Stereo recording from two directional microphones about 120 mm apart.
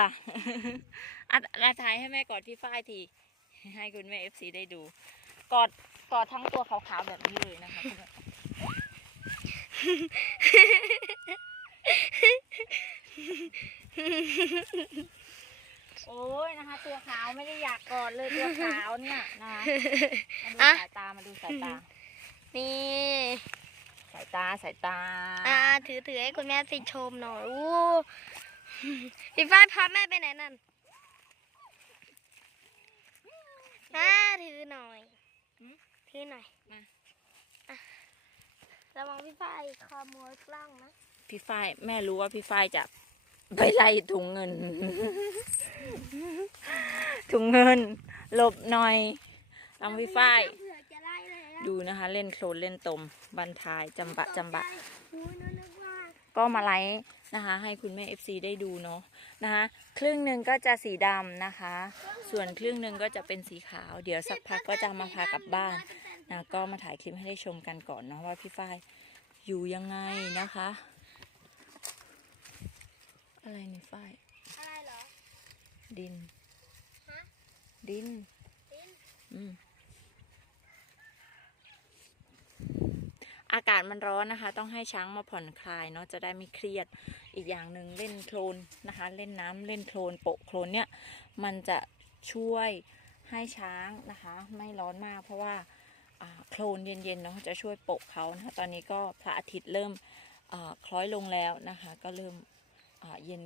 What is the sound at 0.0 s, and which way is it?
Speech, 60° left (ahead or behind).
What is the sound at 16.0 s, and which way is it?
Speech, 20° left (ahead or behind).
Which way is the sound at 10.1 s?
15° left (ahead or behind).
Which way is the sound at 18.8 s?
5° right (ahead or behind).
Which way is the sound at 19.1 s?
5° left (ahead or behind).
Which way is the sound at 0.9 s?
25° left (ahead or behind).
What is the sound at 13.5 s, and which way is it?
Speech, 15° left (ahead or behind).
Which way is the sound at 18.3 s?
5° left (ahead or behind).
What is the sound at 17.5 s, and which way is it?
Speech, centre (ahead or behind).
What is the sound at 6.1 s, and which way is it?
Speech, 55° left (ahead or behind).